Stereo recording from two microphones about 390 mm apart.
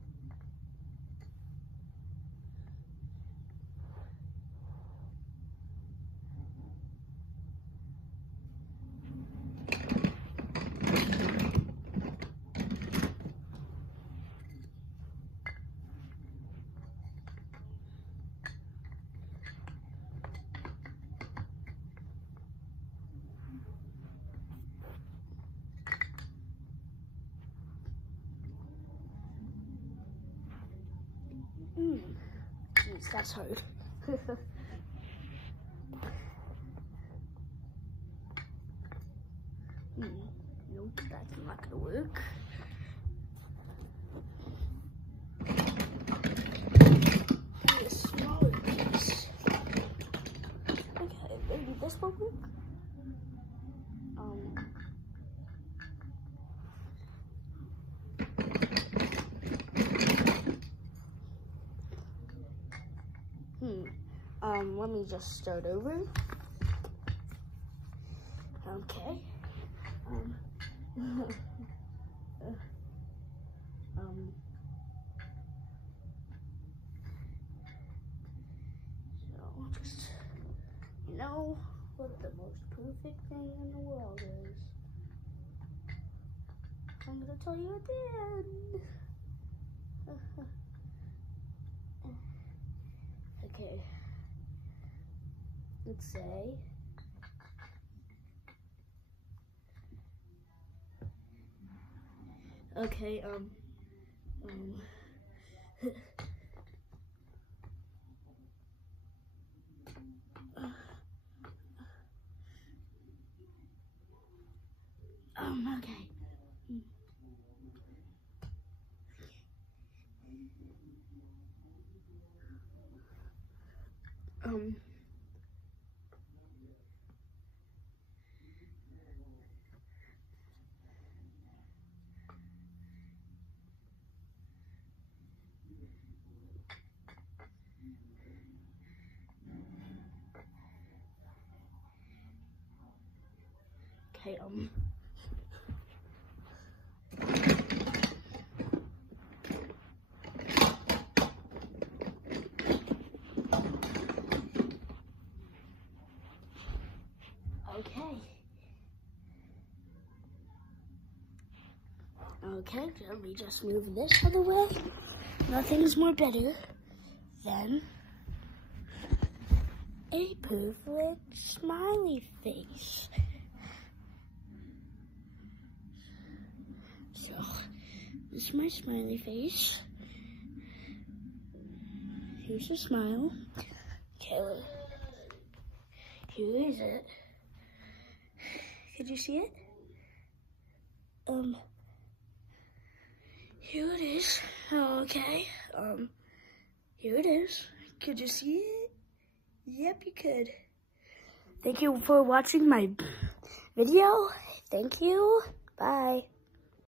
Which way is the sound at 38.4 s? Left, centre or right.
Centre.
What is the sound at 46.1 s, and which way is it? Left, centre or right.
Typing, right.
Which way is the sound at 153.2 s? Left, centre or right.
Centre.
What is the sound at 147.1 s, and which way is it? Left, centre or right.
Sewing machine, right.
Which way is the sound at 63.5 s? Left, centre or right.
Centre.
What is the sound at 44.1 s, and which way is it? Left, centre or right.
Vehicle, centre.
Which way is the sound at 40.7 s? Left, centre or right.
Centre.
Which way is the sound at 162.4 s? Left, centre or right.
Centre.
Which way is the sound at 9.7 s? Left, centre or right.
Right.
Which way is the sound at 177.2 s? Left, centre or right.
Centre.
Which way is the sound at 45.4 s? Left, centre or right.
Right.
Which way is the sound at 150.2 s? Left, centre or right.
Right.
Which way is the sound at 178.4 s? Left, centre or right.
Centre.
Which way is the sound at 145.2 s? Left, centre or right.
Centre.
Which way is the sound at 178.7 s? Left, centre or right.
Right.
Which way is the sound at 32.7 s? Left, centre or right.
Centre.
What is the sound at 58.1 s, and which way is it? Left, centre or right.
Vehicle, right.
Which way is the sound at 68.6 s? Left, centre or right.
Centre.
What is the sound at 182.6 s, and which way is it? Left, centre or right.
A woman's voice, centre.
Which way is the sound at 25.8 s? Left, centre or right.
Centre.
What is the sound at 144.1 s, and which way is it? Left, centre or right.
Speech, centre.